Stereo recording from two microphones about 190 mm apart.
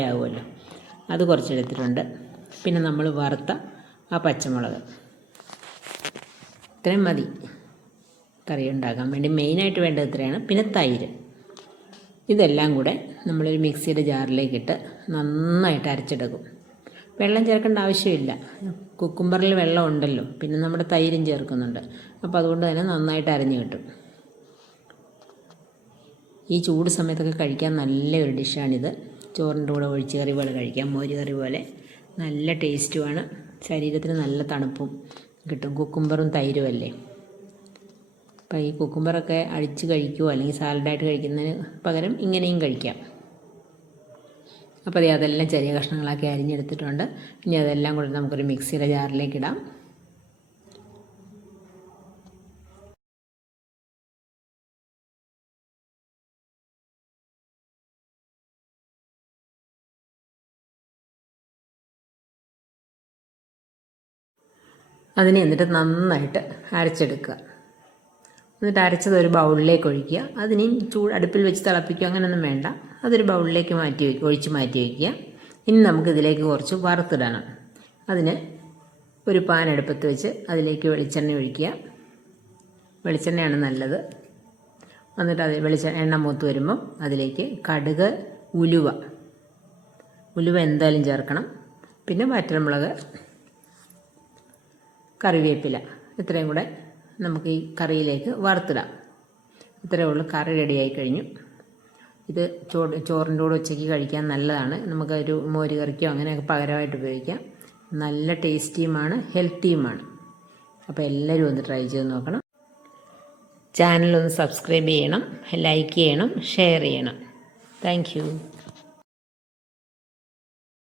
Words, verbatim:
ആവുമല്ലോ, അത് കുറച്ചെടുത്തിട്ടുണ്ട്. പിന്നെ നമ്മൾ വറുത്ത ആ പച്ചമുളക്, ഇത്രയും മതി കറി ഉണ്ടാക്കാൻ വേണ്ടി. മെയിനായിട്ട് വേണ്ടത് ഇത്രയാണ്. പിന്നെ തൈര്, ഇതെല്ലാം കൂടെ നമ്മളൊരു മിക്സിയുടെ ജാറിലേക്കിട്ട് നന്നായിട്ട് അരച്ചെടുക്കും. വെള്ളം ചേർക്കേണ്ട ആവശ്യമില്ല, കുക്കുംബറിൽ വെള്ളം ഉണ്ടല്ലോ, പിന്നെ നമ്മുടെ തൈരും ചേർക്കുന്നുണ്ട്. അപ്പോൾ അതുകൊണ്ട് തന്നെ നന്നായിട്ട് അരഞ്ഞു കിട്ടും. ഈ ചൂട് സമയത്തൊക്കെ കഴിക്കാൻ നല്ലൊരു ഡിഷാണിത്. ചോറിൻ്റെ കൂടെ ഒഴിച്ച് കറി പോലെ കഴിക്കാം, മോര് കറി പോലെ. നല്ല ടേസ്റ്റുമാണ്, ശരീരത്തിന് നല്ല തണുപ്പും കിട്ടും. കുക്കുംബറും തൈരും അല്ലേ. അപ്പോൾ ഈ കുക്കുംബറൊക്കെ അഴിച്ച് കഴിക്കുമോ അല്ലെങ്കിൽ സാലഡായിട്ട് കഴിക്കുന്നതിന് പകരം ഇങ്ങനെയും കഴിക്കാം. അപ്പോൾ അത് അതെല്ലാം ചെറിയ കഷ്ണങ്ങളാക്കി അരിഞ്ഞെടുത്തിട്ടുണ്ട്. ഇനി അതെല്ലാം കൂടി നമുക്കൊരു മിക്സിയുടെ ജാറിലേക്ക് ഇടാം. അതിനെ എന്നിട്ട് നന്നായിട്ട് അരച്ചെടുക്കുക. എന്നിട്ട് അരച്ചത് ഒരു ബൗളിലേക്ക് ഒഴിക്കുക. അതിന് ചൂട് അടുപ്പിൽ വെച്ച് തിളപ്പിക്കുക, അങ്ങനെയൊന്നും വേണ്ട. അതൊരു ബൗളിലേക്ക് മാറ്റി വയ്ക്കുക, ഒഴിച്ച് മാറ്റി വയ്ക്കുക. ഇനി നമുക്കിതിലേക്ക് കുറച്ച് വറുത്തിടണം. അതിന് ഒരു പാൻ അടുപ്പത്ത് വെച്ച് അതിലേക്ക് വെളിച്ചെണ്ണ ഒഴിക്കുക. വെളിച്ചെണ്ണയാണ് നല്ലത്. എന്നിട്ട് അത് വെളിച്ചെണ്ണ എണ്ണ മൂത്ത് വരുമ്പം അതിലേക്ക് കടുക്, ഉലുവ ഉലുവ എന്തായാലും ചേർക്കണം. പിന്നെ വറ്റൽമുളക്, കറിവേപ്പില, ഇത്രയും കൂടെ നമുക്ക് ഈ കറിയിലേക്ക് വറുത്തിടാം. ഇത്രയേ ഉള്ളൂ, കറി റെഡിയായി കഴിഞ്ഞു. ഇത് ചോ ചോറിൻ്റെ കൂടെ ഉച്ചയ്ക്ക് കഴിക്കാൻ നല്ലതാണ്. നമുക്കൊരു മോര് കറിക്കോ അങ്ങനെയൊക്കെ പകരമായിട്ട് ഉപയോഗിക്കാം. നല്ല ടേസ്റ്റിയുമാണ്, ഹെൽത്തിയുമാണ്. അപ്പോൾ എല്ലാവരും ഒന്ന് ട്രൈ ചെയ്ത് നോക്കണം. ചാനലൊന്ന് സബ്സ്ക്രൈബ് ചെയ്യണം, ലൈക്ക് ചെയ്യണം, ഷെയർ ചെയ്യണം. Thank you.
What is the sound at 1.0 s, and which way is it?
A woman's voice, 10° right (ahead or behind).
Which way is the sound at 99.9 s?
15° right (ahead or behind).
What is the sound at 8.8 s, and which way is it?
A woman's voice, 10° right (ahead or behind).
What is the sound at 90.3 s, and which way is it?
A woman's voice, 25° right (ahead or behind).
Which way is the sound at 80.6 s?
15° right (ahead or behind).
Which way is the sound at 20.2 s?
10° right (ahead or behind).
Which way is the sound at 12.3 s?
10° right (ahead or behind).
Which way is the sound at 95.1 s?
15° right (ahead or behind).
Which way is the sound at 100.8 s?
15° right (ahead or behind).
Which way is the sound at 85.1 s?
15° right (ahead or behind).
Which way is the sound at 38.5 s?
10° right (ahead or behind).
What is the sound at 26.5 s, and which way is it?
A woman's voice, 10° right (ahead or behind).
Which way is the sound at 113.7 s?
10° right (ahead or behind).